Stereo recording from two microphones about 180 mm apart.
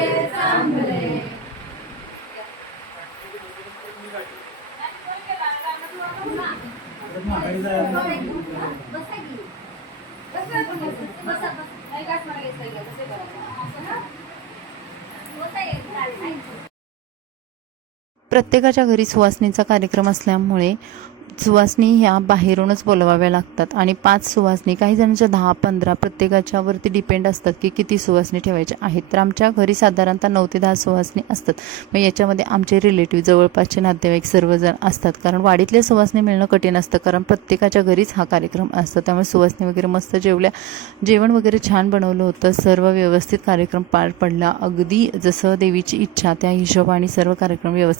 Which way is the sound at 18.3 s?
50° right (ahead or behind).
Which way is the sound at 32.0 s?
50° right (ahead or behind).